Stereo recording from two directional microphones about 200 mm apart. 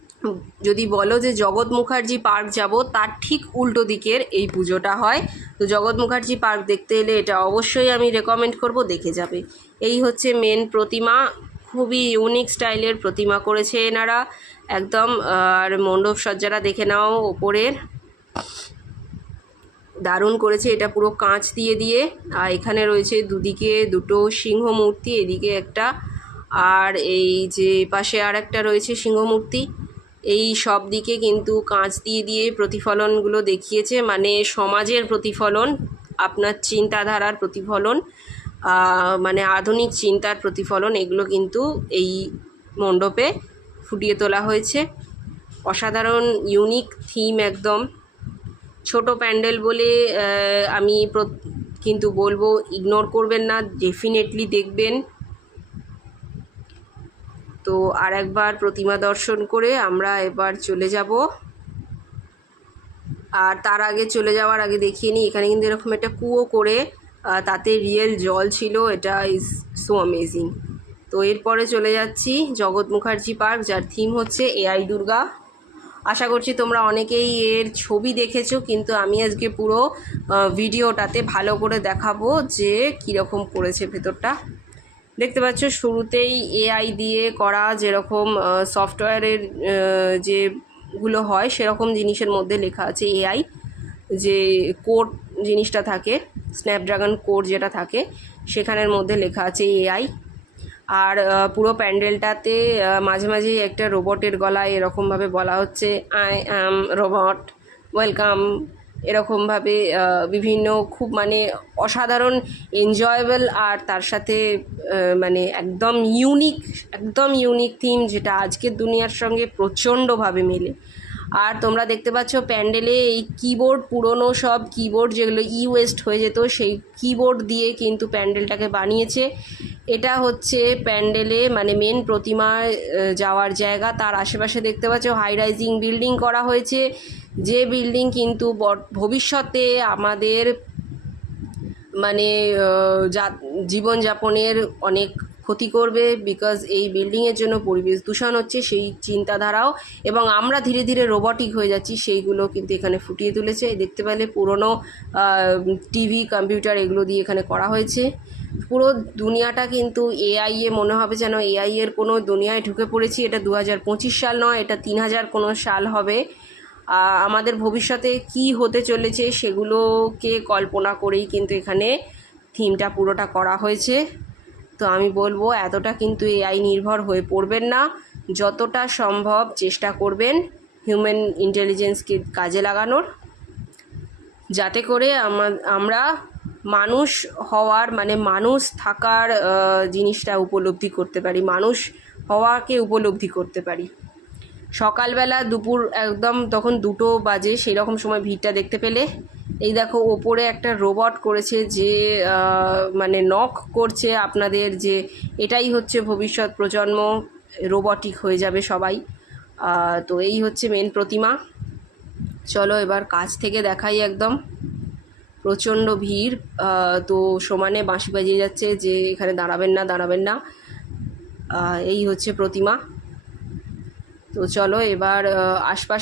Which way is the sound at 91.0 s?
10° right (ahead or behind).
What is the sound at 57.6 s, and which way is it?
A woman's voice, 10° right (ahead or behind).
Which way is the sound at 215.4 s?
20° right (ahead or behind).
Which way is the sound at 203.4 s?
10° right (ahead or behind).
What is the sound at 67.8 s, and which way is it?
Speech, 10° right (ahead or behind).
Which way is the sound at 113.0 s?
15° right (ahead or behind).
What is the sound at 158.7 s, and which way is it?
Speech, 15° right (ahead or behind).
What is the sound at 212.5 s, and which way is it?
Speech, 20° right (ahead or behind).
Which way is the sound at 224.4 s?
15° right (ahead or behind).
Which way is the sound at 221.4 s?
20° right (ahead or behind).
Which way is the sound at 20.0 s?
10° right (ahead or behind).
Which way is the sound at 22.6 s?
10° right (ahead or behind).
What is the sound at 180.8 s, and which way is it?
Speech, 15° right (ahead or behind).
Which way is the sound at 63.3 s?
15° right (ahead or behind).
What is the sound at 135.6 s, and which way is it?
A man's voice, 15° right (ahead or behind).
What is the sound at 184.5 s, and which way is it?
Speech, 20° right (ahead or behind).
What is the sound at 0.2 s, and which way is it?
A woman's voice, 10° right (ahead or behind).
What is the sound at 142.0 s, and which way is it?
Speech, 20° right (ahead or behind).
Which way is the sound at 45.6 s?
5° right (ahead or behind).